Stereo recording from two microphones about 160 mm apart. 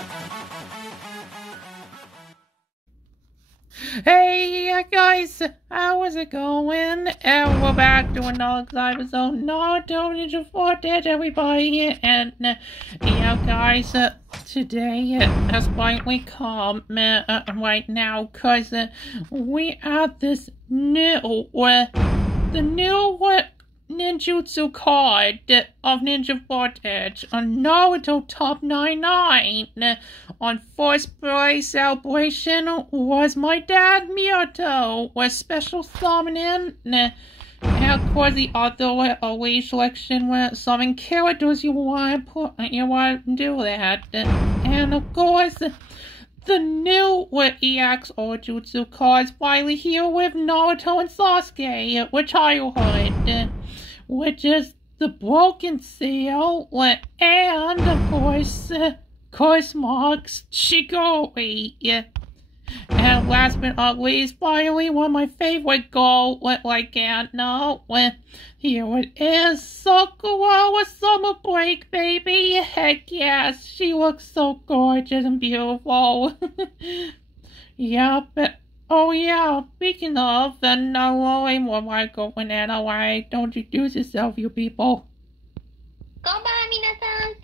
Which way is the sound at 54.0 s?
30° left (ahead or behind).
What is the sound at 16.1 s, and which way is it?
Speech, 35° left (ahead or behind).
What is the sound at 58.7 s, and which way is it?
A woman's voice, 30° left (ahead or behind).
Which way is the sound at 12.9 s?
Centre (ahead or behind).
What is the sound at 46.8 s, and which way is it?
Speech, 30° left (ahead or behind).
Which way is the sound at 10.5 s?
40° left (ahead or behind).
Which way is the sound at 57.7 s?
Centre (ahead or behind).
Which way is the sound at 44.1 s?
Centre (ahead or behind).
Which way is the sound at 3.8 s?
5° left (ahead or behind).